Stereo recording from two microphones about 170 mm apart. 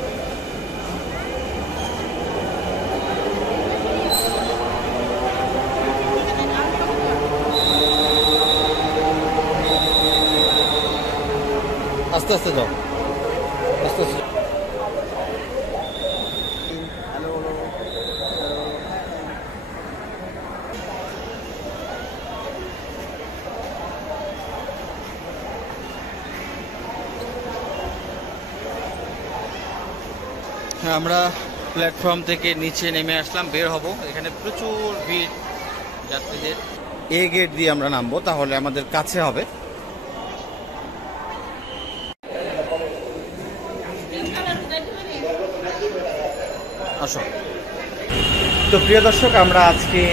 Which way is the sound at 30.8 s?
15° right (ahead or behind).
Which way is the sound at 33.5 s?
5° right (ahead or behind).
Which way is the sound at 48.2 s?
Centre (ahead or behind).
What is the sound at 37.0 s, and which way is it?
A man's voice, 20° left (ahead or behind).